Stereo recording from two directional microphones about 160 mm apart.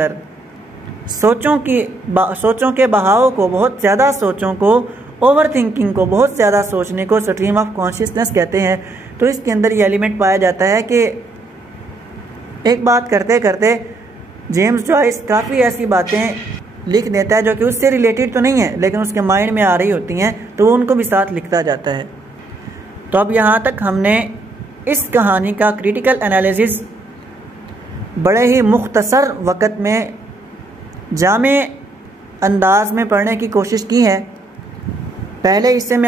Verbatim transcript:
सोचों की सोचों के बहाव को, बहुत ज़्यादा सोचों को, ओवर थिंकिंग को, बहुत ज़्यादा सोचने को स्ट्रीम ऑफ कॉन्शियसनेस कहते हैं। तो इसके अंदर ये एलिमेंट पाया जाता है कि एक बात करते करते जेम्स जॉयस काफ़ी ऐसी बातें लिख देता है जो कि उससे रिलेटेड तो नहीं है लेकिन उसके माइंड में आ रही होती हैं, तो वो उनको भी साथ लिखता जाता है। तो अब यहाँ तक हमने इस कहानी का क्रिटिकल एनालिसिस बड़े ही मुख्तसर वक़्त में जामे अंदाज में पढ़ने की कोशिश की है। पहले इससे मैं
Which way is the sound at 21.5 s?
25° right (ahead or behind).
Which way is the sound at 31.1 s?
15° right (ahead or behind).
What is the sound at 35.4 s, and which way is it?
A woman's voice, 25° right (ahead or behind).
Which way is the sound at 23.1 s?
10° right (ahead or behind).